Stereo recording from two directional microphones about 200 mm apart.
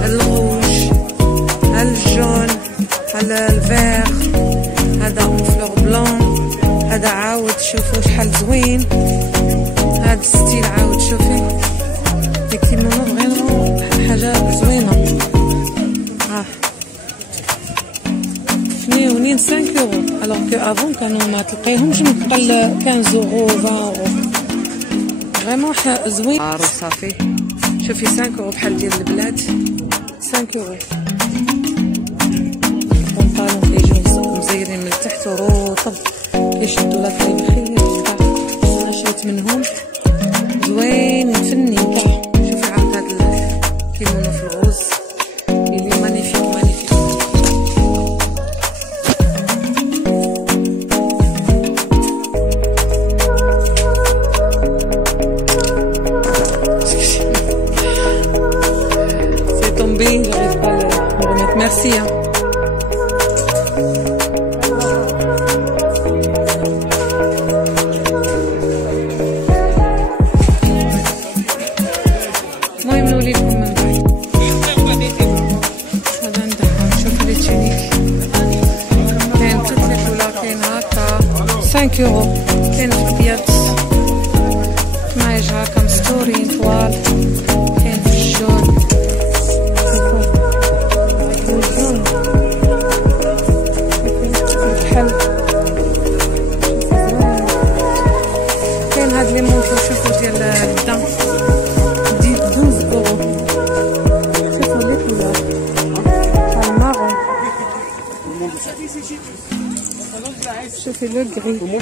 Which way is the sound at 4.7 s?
Centre (ahead or behind).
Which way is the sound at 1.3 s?
Centre (ahead or behind).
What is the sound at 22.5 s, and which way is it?
Music, 35° left (ahead or behind).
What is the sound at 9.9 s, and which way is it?
Music, 5° left (ahead or behind).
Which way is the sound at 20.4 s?
25° left (ahead or behind).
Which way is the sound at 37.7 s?
Centre (ahead or behind).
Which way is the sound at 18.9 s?
25° left (ahead or behind).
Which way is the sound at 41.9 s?
25° left (ahead or behind).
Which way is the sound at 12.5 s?
10° left (ahead or behind).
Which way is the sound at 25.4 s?
20° left (ahead or behind).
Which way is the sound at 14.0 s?
25° left (ahead or behind).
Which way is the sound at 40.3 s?
5° left (ahead or behind).